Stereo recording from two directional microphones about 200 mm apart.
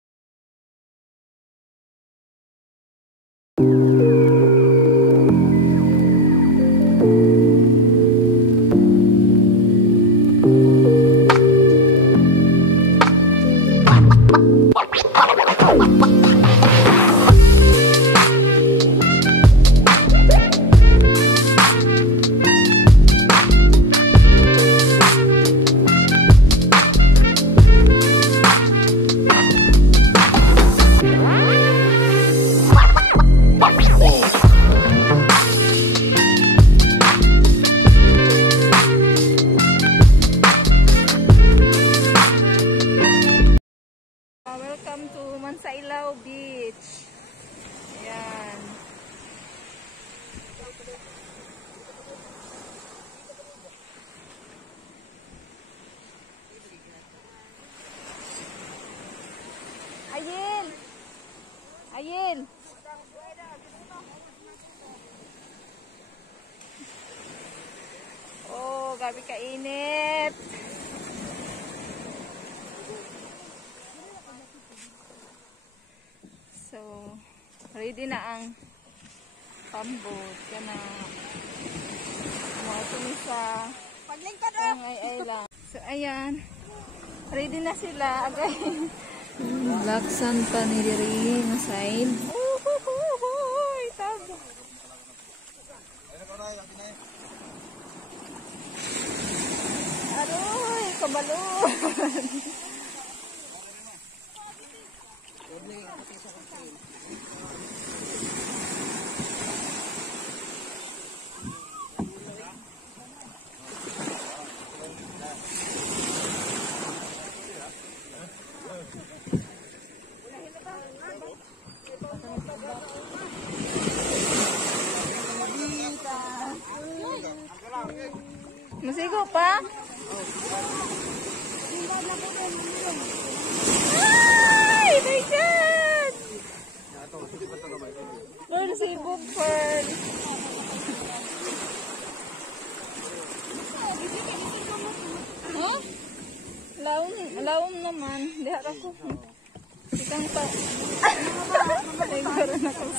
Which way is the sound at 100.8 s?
Centre (ahead or behind).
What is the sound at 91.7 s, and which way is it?
Speech, 5° left (ahead or behind).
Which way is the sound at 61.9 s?
25° left (ahead or behind).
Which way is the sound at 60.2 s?
20° left (ahead or behind).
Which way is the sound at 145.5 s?
25° right (ahead or behind).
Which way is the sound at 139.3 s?
5° right (ahead or behind).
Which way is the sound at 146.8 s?
20° right (ahead or behind).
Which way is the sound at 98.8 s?
60° right (ahead or behind).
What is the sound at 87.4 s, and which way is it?
A woman's voice, 5° right (ahead or behind).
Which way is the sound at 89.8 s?
Centre (ahead or behind).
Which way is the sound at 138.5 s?
25° right (ahead or behind).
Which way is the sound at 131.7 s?
45° right (ahead or behind).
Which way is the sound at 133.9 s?
15° right (ahead or behind).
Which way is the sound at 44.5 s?
5° right (ahead or behind).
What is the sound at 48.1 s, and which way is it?
Speech, centre (ahead or behind).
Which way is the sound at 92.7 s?
Centre (ahead or behind).